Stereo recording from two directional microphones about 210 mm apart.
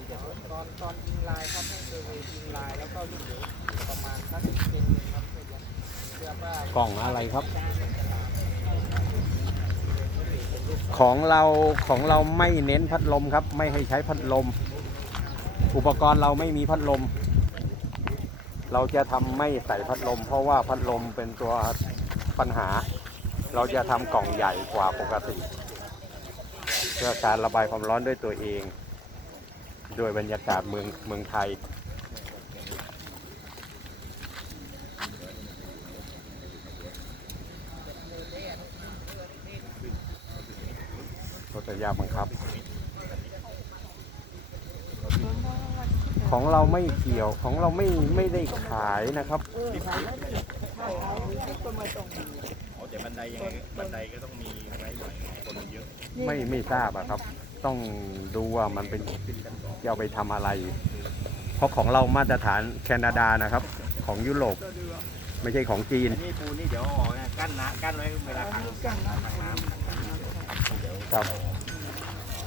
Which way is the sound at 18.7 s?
15° left (ahead or behind).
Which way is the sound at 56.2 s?
10° left (ahead or behind).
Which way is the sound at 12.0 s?
20° left (ahead or behind).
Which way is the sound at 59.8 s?
10° left (ahead or behind).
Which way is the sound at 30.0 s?
10° left (ahead or behind).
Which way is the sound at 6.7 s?
20° left (ahead or behind).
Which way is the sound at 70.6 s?
10° left (ahead or behind).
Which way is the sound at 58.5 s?
10° left (ahead or behind).